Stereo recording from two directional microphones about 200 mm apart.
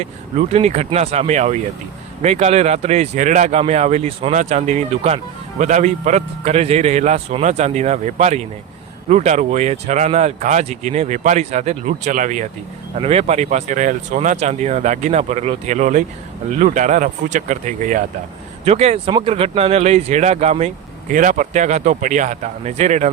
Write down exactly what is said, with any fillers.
લૂંટની ઘટના સામે આવી હતી। ગઈકાલે રાત્રે ઝેરડા ગામે આવેલી સોના ચાંદીની દુકાન વધાવી પરત ઘરે જઈ રહેલા સોના ચાંદીના વેપારીને લૂંટારુઓએ છરાના ઘા ઝીકીને વેપારી સાથે લૂંટ ચલાવી હતી અને વેપારી પાસે રહેલ સોના ચાંદીના દાગીના ભરેલો થેલો લઈ લૂંટારા રફુ ચક્કર થઈ ગયા હતા। જોકે સમગ્ર ઘટનાને લઈ ઝેરડા ગામે ઘેરા પ્રત્યાઘાતો પડ્યા હતા અને ઝેરડા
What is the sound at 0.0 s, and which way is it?
Speech, 35° right (ahead or behind).